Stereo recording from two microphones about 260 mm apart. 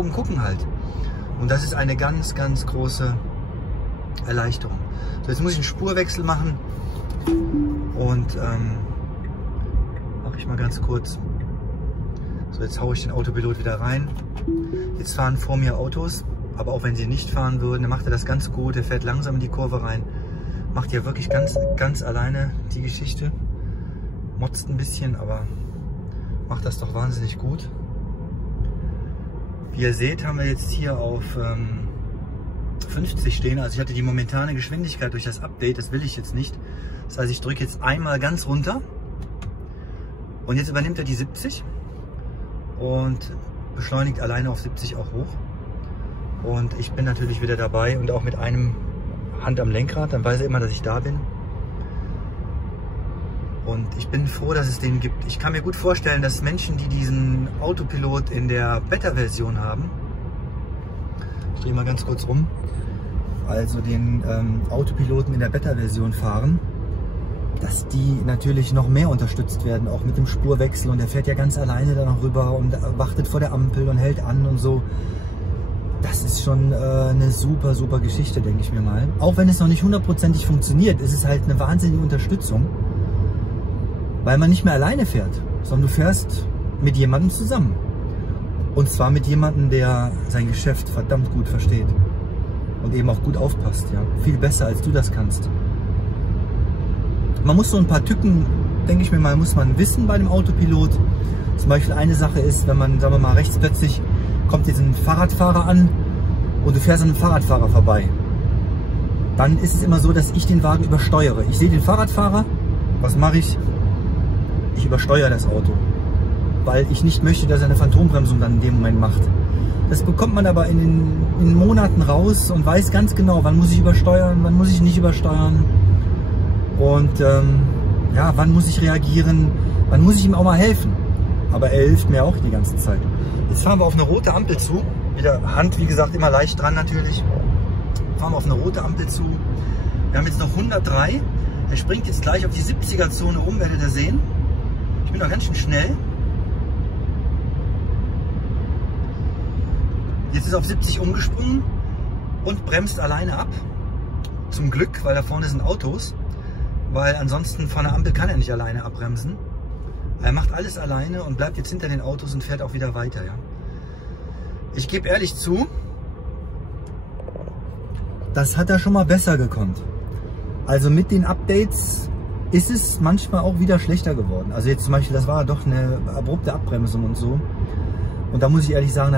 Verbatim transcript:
und gucken halt. Und das ist eine ganz, ganz große Erleichterung. So, jetzt muss ich einen Spurwechsel machen und ähm, mache ich mal ganz kurz. So, jetzt haue ich den Autopilot wieder rein. Jetzt fahren vor mir Autos, aber auch wenn sie nicht fahren würden, dann macht er das ganz gut. Er fährt langsam in die Kurve rein. Macht ja wirklich ganz, ganz alleine die Geschichte. Motzt ein bisschen, aber macht das doch wahnsinnig gut. Wie ihr seht, haben wir jetzt hier auf ähm, fünfzig stehen. Also ich hatte die momentane Geschwindigkeit durch das Update, das will ich jetzt nicht. Das heißt, ich drücke jetzt einmal ganz runter und jetzt übernimmt er die siebzig und beschleunigt alleine auf siebzig auch hoch. Und ich bin natürlich wieder dabei und auch mit einem Hand am Lenkrad, dann weiß er immer, dass ich da bin. Und ich bin froh, dass es den gibt. Ich kann mir gut vorstellen, dass Menschen, die diesen Autopilot in der Beta-Version haben, ich drehe mal ganz kurz rum, also den ähm, Autopiloten in der Beta-Version fahren, dass die natürlich noch mehr unterstützt werden, auch mit dem Spurwechsel. Und der fährt ja ganz alleine da noch rüber und wartet vor der Ampel und hält an und so. Das ist schon äh, eine super, super Geschichte, denke ich mir mal. Auch wenn es noch nicht hundertprozentig funktioniert, ist es halt eine wahnsinnige Unterstützung. Weil man nicht mehr alleine fährt, sondern du fährst mit jemandem zusammen. Und zwar mit jemandem, der sein Geschäft verdammt gut versteht. Und eben auch gut aufpasst. Ja? Viel besser, als du das kannst. Man muss so ein paar Tücken, denke ich mir mal, muss man wissen bei dem Autopilot. Zum Beispiel eine Sache ist, wenn man, sagen wir mal, rechts plötzlich kommt jetzt ein Fahrradfahrer an und du fährst an einem Fahrradfahrer vorbei. Dann ist es immer so, dass ich den Wagen übersteuere. Ich sehe den Fahrradfahrer, was mache ich? Ich übersteuere das Auto, weil ich nicht möchte, dass er eine Phantombremsung dann in dem Moment macht. Das bekommt man aber in den, in den Monaten raus und weiß ganz genau, wann muss ich übersteuern, wann muss ich nicht übersteuern und ähm, ja, wann muss ich reagieren, wann muss ich ihm auch mal helfen. Aber er hilft mir auch die ganze Zeit. Jetzt fahren wir auf eine rote Ampel zu, wieder Hand, wie gesagt, immer leicht dran natürlich. Fahren wir auf eine rote Ampel zu. Wir haben jetzt noch hundertdrei. Er springt jetzt gleich auf die siebziger-Zone um, werdet ihr sehen. Ich bin noch ganz schön schnell. Jetzt ist er auf siebzig umgesprungen und bremst alleine ab. Zum Glück, weil da vorne sind Autos. Weil ansonsten von der Ampel kann er nicht alleine abbremsen. Er macht alles alleine und bleibt jetzt hinter den Autos und fährt auch wieder weiter. Ja. Ich gebe ehrlich zu, das hat er schon mal besser gekonnt. Also mit den Updates ist es manchmal auch wieder schlechter geworden. Also jetzt zum Beispiel, das war doch eine abrupte Abbremsung und so. Und da muss ich ehrlich sagen,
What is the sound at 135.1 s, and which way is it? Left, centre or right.
Speech, centre.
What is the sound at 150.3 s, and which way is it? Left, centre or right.
Speech, centre.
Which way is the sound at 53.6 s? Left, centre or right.
Centre.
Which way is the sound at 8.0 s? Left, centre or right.
Centre.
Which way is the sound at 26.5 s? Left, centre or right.
Centre.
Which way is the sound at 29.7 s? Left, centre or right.
Centre.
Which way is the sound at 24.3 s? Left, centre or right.
Centre.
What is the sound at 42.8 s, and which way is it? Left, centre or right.
Speech, centre.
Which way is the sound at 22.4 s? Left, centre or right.
Centre.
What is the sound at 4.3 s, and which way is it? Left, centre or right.
Speech, centre.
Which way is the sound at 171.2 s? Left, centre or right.
Centre.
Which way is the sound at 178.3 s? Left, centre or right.
Centre.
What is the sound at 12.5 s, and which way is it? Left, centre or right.
Speech, centre.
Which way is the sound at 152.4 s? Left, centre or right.
Centre.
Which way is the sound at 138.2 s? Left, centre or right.
Centre.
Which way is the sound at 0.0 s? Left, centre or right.
Centre.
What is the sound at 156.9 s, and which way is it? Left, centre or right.
A man's voice, centre.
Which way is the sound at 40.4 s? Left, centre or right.
Centre.